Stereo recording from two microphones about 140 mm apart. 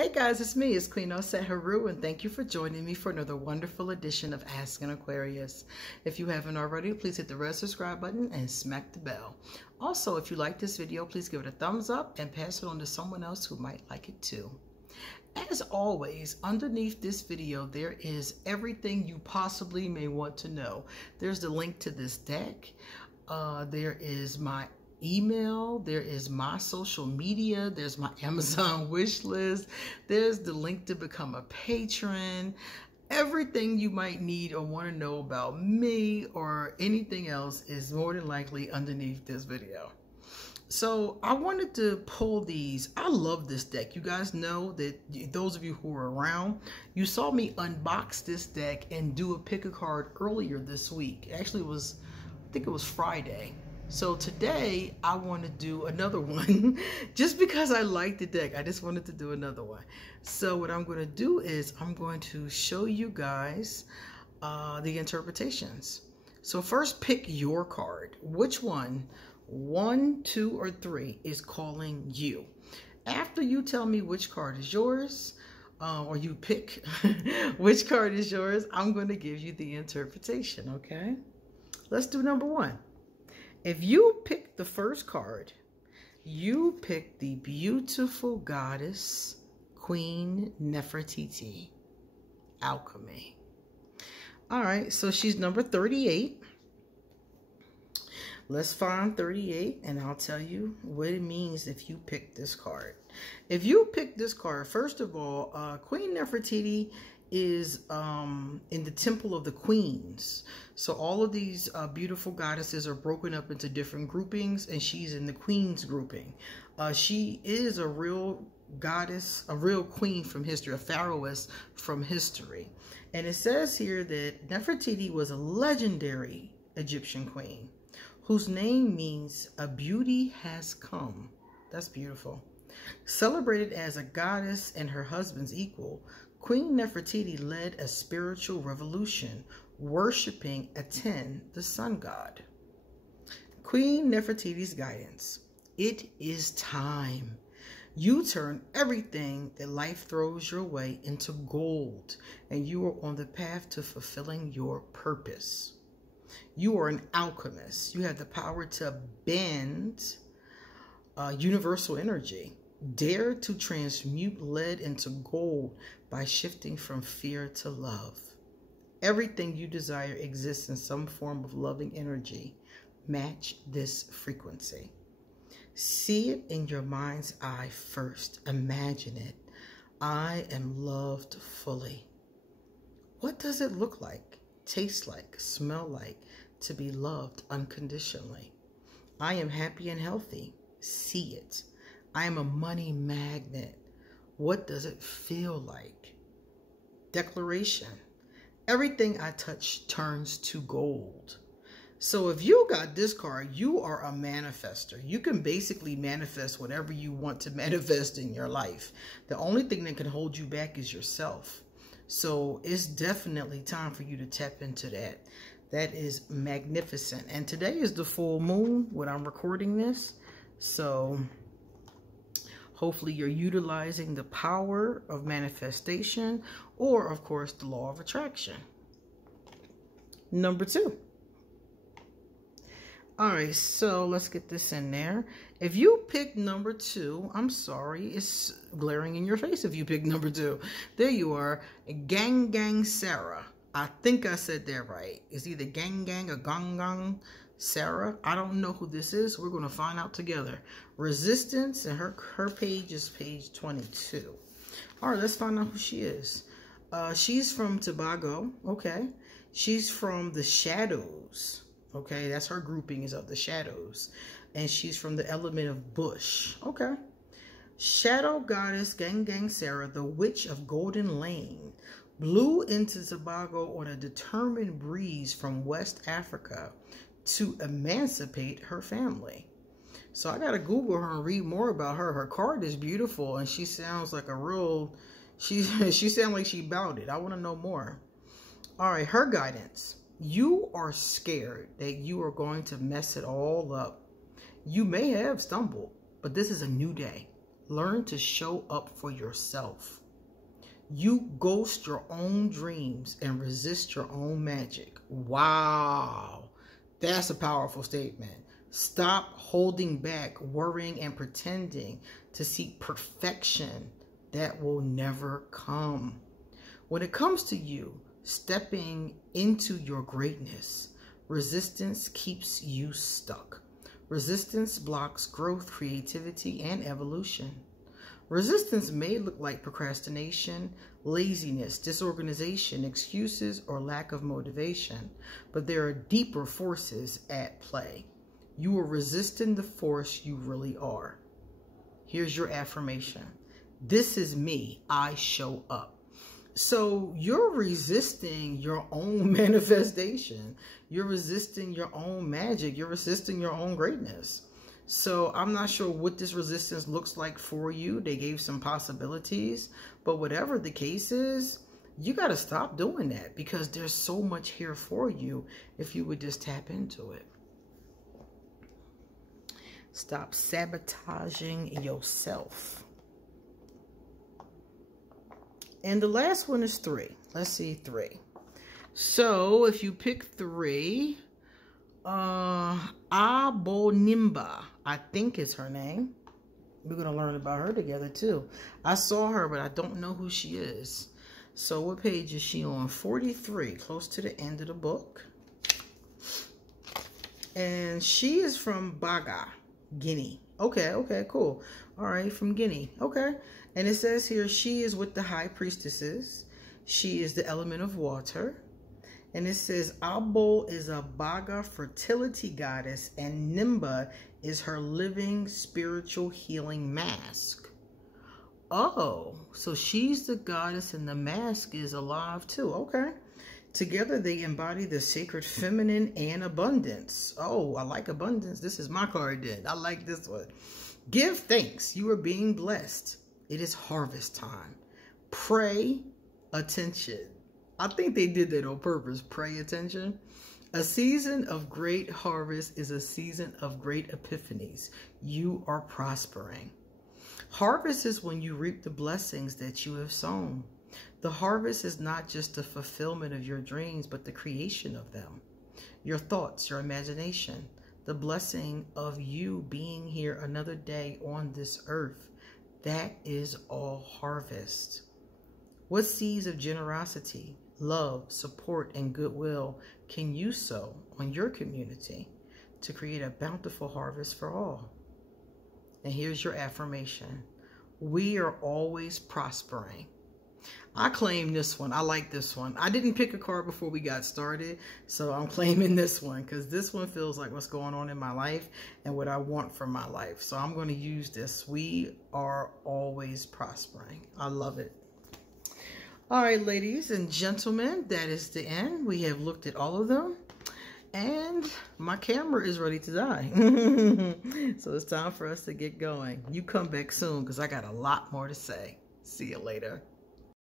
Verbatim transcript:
Hey guys, it's me, it's Queen Osset Haru, and thank you for joining me for another wonderful edition of Ask an Aquarius. If you haven't already, please hit the red subscribe button and smack the bell. Also, if you like this video, please give it a thumbs up and pass it on to someone else who might like it too. As always, underneath this video, there is everything you possibly may want to know. There's the link to this deck. Uh, there is my email, there is my social media, there's my Amazon wish list, there's the link to become a patron. Everything you might need or want to know about me or anything else is more than likely underneath this video. So I wanted to pull these. I love this deck. You guys know that, those of you who are around, you saw me unbox this deck and do a pick a card earlier this week. Actually, it was, I think it was Friday. So today I want to do another one just because I like the deck. I just wanted to do another one. So what I'm going to do is I'm going to show you guys uh, the interpretations. So first, pick your card. Which one, one, two, or three, is calling you? After you tell me which card is yours, uh, or you pick which card is yours, I'm going to give you the interpretation, okay? Let's do number one. If you pick the first card, you pick the beautiful goddess, Queen Nefertiti, Alchemy. All right, so she's number thirty-eight. Let's find thirty-eight, and I'll tell you what it means if you pick this card. If you pick this card, first of all, uh, Queen Nefertiti is um, in the Temple of the Queens. So all of these uh, beautiful goddesses are broken up into different groupings, and she's in the Queens grouping. Uh, she is a real goddess, a real queen from history, a pharaohess from history. And it says here that Nefertiti was a legendary Egyptian queen whose name means a beauty has come. That's beautiful. Celebrated as a goddess and her husband's equal, Queen Nefertiti led a spiritual revolution, worshiping Aten, the sun god. Queen Nefertiti's guidance. It is time. You turn everything that life throws your way into gold, and you are on the path to fulfilling your purpose. You are an alchemist. You have the power to bend uh, universal energy. Dare to transmute lead into gold by shifting from fear to love. Everything you desire exists in some form of loving energy. Match this frequency. See it in your mind's eye first. Imagine it. I am loved fully. What does it look like, taste like, smell like to be loved unconditionally? I am happy and healthy. See it. I am a money magnet. What does it feel like? Declaration. Everything I touch turns to gold. So if you got this card, you are a manifester. You can basically manifest whatever you want to manifest in your life. The only thing that can hold you back is yourself. So it's definitely time for you to tap into that. That is magnificent. And today is the full moon when I'm recording this. So hopefully you're utilizing the power of manifestation, or of course the law of attraction. Number two. All right, so let's get this in there. If you pick number two, I'm sorry, it's glaring in your face if you pick number two. There you are, Gang Gang Sarah. I think I said that right. It's either Gang Gang or Gang Gang Sarah. I don't know who this is. We're going to find out together. Resistance, and her, her page is page twenty-two. All right, let's find out who she is. Uh, she's from Tobago. Okay. She's from the Shadows. Okay, that's her grouping is of the Shadows. And she's from the element of Bush. Okay. Shadow Goddess Gang Gang Sarah, the Witch of Golden Lane, blew into Tobago on a determined breeze from West Africa to emancipate her family. So I got to Google her and read more about her. Her card is beautiful, and she sounds like a real, she, she sounds like she bout it. I want to know more. All right, her guidance. You are scared that you are going to mess it all up. You may have stumbled, but this is a new day. Learn to show up for yourself. You ghost your own dreams and resist your own magic. Wow. That's a powerful statement. Stop holding back, worrying, and pretending to seek perfection that will never come. When it comes to you stepping into your greatness, resistance keeps you stuck. Resistance blocks growth, creativity, and evolution. Resistance may look like procrastination, laziness, disorganization, excuses, or lack of motivation, but there are deeper forces at play. You are resisting the force you really are. Here's your affirmation. This is me. I show up. So you're resisting your own manifestation. You're resisting your own magic. You're resisting your own greatness. So I'm not sure what this resistance looks like for you. They gave some possibilities, but whatever the case is, you got to stop doing that because there's so much here for you if you would just tap into it. Stop sabotaging yourself. And the last one is three. Let's see, three. So if you pick three, uh, Abonimba, I think is her name. We're going to learn about her together too. I saw her, but I don't know who she is. So what page is she on? forty-three, close to the end of the book. And she is from Baga, Guinea. Okay, okay, cool. All right, from Guinea. Okay. And it says here, she is with the high priestesses. She is the element of water. And it says, Abo is a Baga fertility goddess, and Nimba is her living spiritual healing mask. Oh, so she's the goddess and the mask is alive too. Okay. Together, they embody the sacred feminine and abundance. Oh, I like abundance. This is my card then. I like this one. Give thanks. You are being blessed. It is harvest time. Pray attention. I think they did that on purpose. Pray attention. A season of great harvest is a season of great epiphanies. You are prospering. Harvest is when you reap the blessings that you have sown. The harvest is not just the fulfillment of your dreams, but the creation of them. Your thoughts, your imagination, the blessing of you being here another day on this earth. That is all harvest. What seeds of generosity, love, support, and goodwill can you sow on your community to create a bountiful harvest for all? And here's your affirmation. We are always prospering. I claim this one. I like this one. I didn't pick a card before we got started, so I'm claiming this one because this one feels like what's going on in my life and what I want for my life. So I'm going to use this. We are always prospering. I love it. All right, ladies and gentlemen, that is the end. We have looked at all of them, and my camera is ready to die. So it's time for us to get going. You come back soon because I got a lot more to say. See you later.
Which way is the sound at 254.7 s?
15° left (ahead or behind).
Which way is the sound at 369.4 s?
5° right (ahead or behind).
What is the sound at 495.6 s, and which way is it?
Speech, 10° right (ahead or behind).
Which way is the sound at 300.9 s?
15° left (ahead or behind).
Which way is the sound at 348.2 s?
15° left (ahead or behind).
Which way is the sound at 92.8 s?
Centre (ahead or behind).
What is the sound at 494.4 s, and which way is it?
Speech, centre (ahead or behind).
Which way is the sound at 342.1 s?
10° left (ahead or behind).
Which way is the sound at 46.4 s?
5° right (ahead or behind).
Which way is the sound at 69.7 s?
10° right (ahead or behind).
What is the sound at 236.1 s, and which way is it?
Speech, 5° left (ahead or behind).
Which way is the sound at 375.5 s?
20° right (ahead or behind).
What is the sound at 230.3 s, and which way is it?
Speech, 15° right (ahead or behind).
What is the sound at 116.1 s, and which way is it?
Speech, 10° left (ahead or behind).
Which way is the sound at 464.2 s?
10° left (ahead or behind).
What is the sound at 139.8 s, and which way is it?
Speech, 10° left (ahead or behind).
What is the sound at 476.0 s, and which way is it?
Speech, 10° left (ahead or behind).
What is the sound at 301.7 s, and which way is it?
Speech, 10° left (ahead or behind).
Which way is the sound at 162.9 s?
5° left (ahead or behind).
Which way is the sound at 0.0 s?
Centre (ahead or behind).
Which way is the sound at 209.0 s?
10° left (ahead or behind).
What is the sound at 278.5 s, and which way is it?
Speech, 10° left (ahead or behind).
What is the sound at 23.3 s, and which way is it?
Speech, 5° left (ahead or behind).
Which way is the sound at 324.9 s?
10° left (ahead or behind).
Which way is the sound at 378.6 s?
15° right (ahead or behind).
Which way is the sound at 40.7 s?
Centre (ahead or behind).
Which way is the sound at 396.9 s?
25° left (ahead or behind).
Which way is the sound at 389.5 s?
Centre (ahead or behind).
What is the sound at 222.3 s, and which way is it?
Speech, 5° right (ahead or behind).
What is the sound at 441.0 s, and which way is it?
Speech, 10° left (ahead or behind).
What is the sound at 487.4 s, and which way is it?
Speech, 10° left (ahead or behind).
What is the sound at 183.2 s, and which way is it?
Speech, 5° left (ahead or behind).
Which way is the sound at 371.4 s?
15° right (ahead or behind).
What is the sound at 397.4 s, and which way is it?
Speech, 15° left (ahead or behind).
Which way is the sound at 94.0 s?
5° right (ahead or behind).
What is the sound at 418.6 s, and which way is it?
Speech, 10° left (ahead or behind).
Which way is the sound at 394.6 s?
15° left (ahead or behind).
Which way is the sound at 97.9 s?
Centre (ahead or behind).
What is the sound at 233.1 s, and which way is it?
Speech, 10° right (ahead or behind).